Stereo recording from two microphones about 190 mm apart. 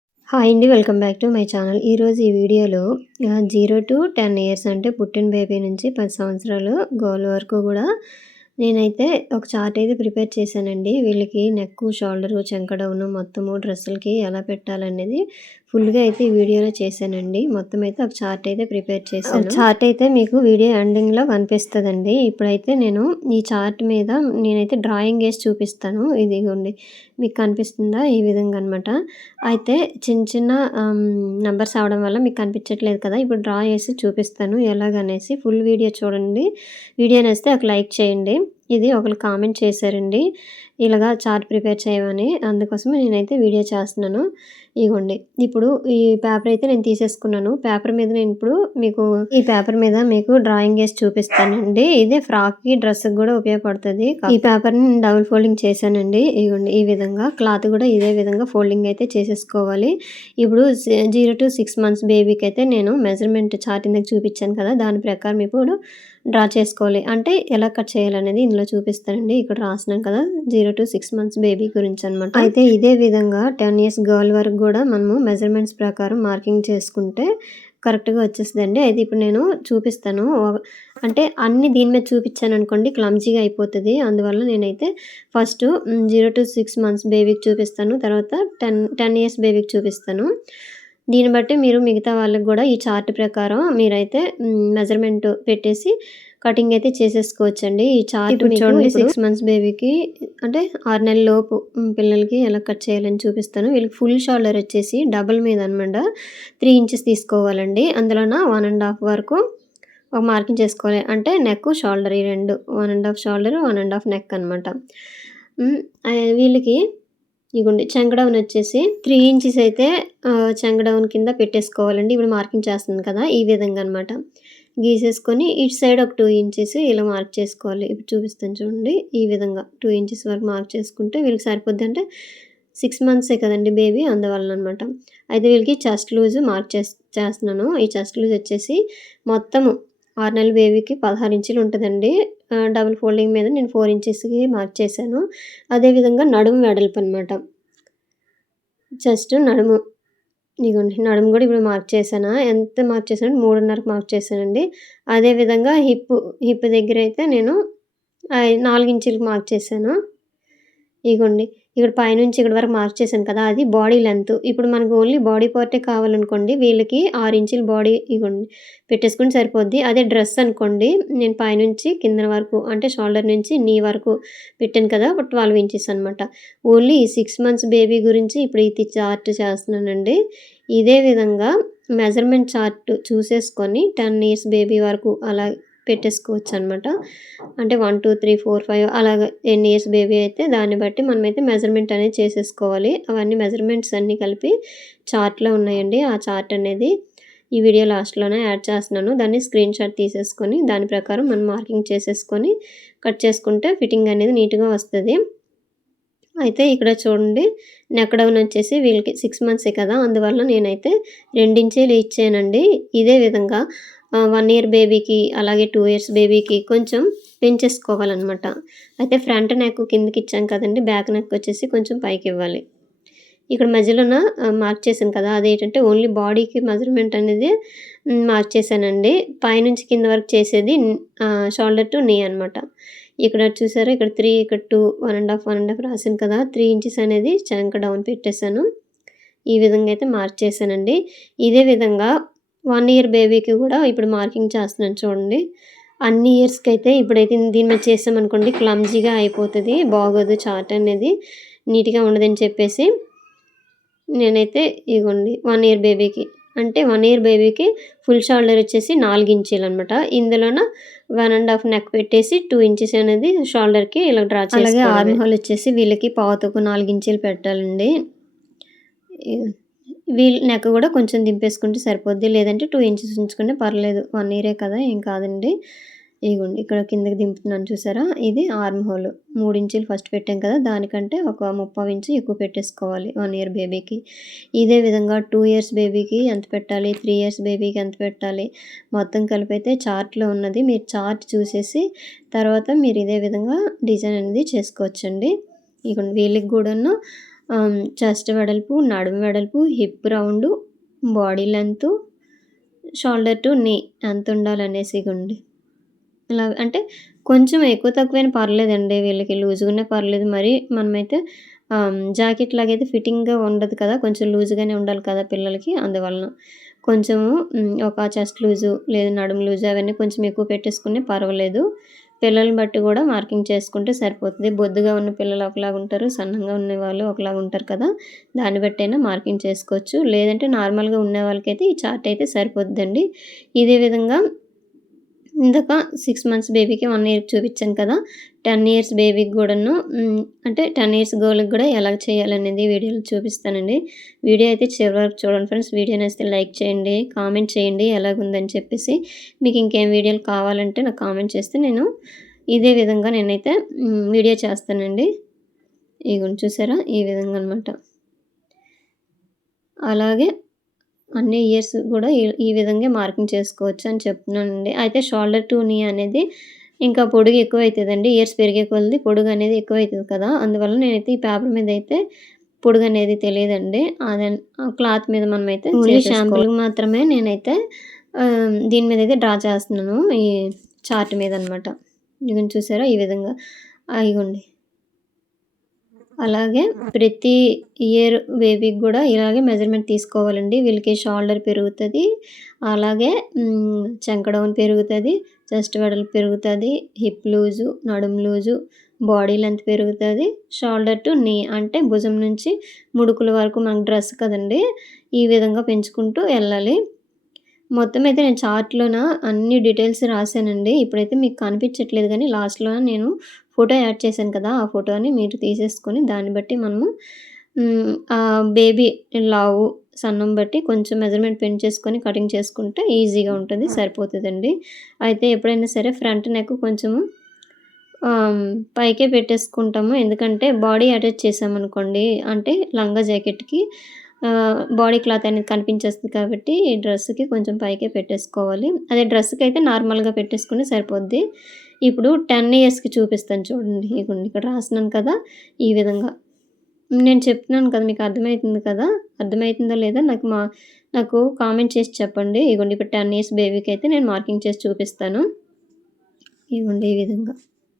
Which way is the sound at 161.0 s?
5° right (ahead or behind).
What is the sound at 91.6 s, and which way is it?
Speech, 5° left (ahead or behind).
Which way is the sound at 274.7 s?
Centre (ahead or behind).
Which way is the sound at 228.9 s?
5° right (ahead or behind).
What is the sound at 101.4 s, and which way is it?
Speech, 15° right (ahead or behind).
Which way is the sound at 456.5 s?
Centre (ahead or behind).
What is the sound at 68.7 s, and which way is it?
A woman's voice, 5° left (ahead or behind).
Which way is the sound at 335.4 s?
5° right (ahead or behind).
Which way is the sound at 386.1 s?
Centre (ahead or behind).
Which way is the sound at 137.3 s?
5° right (ahead or behind).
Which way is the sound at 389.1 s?
Centre (ahead or behind).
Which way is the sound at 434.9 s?
Centre (ahead or behind).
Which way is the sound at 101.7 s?
Centre (ahead or behind).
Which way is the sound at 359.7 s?
Centre (ahead or behind).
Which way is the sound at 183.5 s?
5° right (ahead or behind).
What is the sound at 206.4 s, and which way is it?
A woman's voice, centre (ahead or behind).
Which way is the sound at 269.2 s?
Centre (ahead or behind).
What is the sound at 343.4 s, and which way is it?
Speech, 5° left (ahead or behind).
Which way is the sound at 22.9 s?
Centre (ahead or behind).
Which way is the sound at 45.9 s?
Centre (ahead or behind).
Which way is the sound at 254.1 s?
Centre (ahead or behind).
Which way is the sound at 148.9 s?
5° right (ahead or behind).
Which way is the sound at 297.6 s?
Centre (ahead or behind).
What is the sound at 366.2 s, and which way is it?
A woman's voice, centre (ahead or behind).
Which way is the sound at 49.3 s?
15° left (ahead or behind).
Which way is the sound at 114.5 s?
5° right (ahead or behind).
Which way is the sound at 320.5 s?
Centre (ahead or behind).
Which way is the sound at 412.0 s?
Centre (ahead or behind).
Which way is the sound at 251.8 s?
Centre (ahead or behind).